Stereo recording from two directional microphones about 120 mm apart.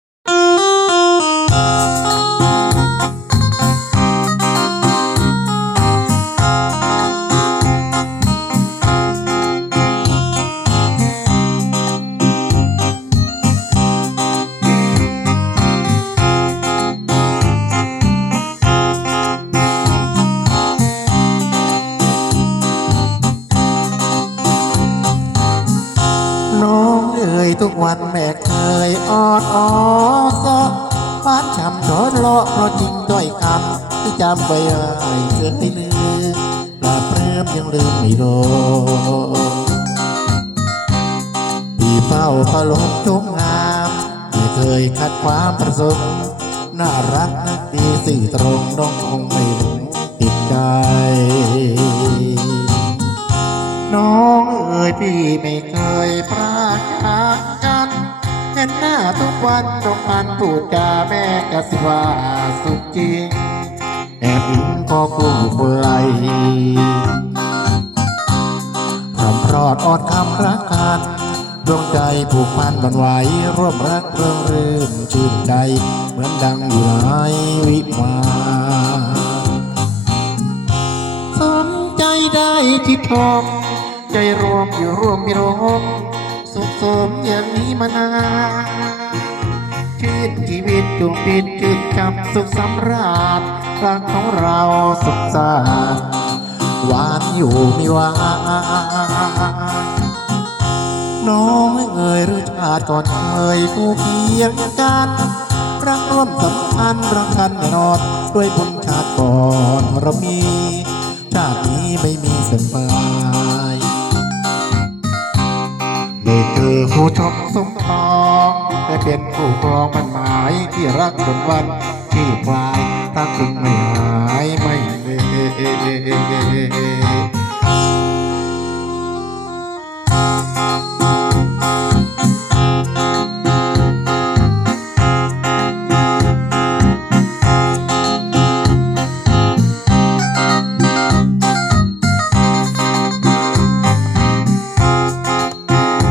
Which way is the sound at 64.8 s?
40° left (ahead or behind).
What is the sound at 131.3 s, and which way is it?
Music, 15° left (ahead or behind).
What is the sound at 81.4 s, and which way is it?
Music, 50° left (ahead or behind).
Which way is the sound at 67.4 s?
40° left (ahead or behind).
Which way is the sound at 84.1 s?
50° right (ahead or behind).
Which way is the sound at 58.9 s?
60° right (ahead or behind).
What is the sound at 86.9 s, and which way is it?
Music, 60° right (ahead or behind).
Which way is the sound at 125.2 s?
50° right (ahead or behind).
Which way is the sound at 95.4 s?
30° left (ahead or behind).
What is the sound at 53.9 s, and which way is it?
Music, 40° left (ahead or behind).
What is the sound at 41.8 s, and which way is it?
Music, 35° left (ahead or behind).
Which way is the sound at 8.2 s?
15° left (ahead or behind).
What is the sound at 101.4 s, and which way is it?
Mantra, 40° left (ahead or behind).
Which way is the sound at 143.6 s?
20° left (ahead or behind).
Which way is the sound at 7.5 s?
30° left (ahead or behind).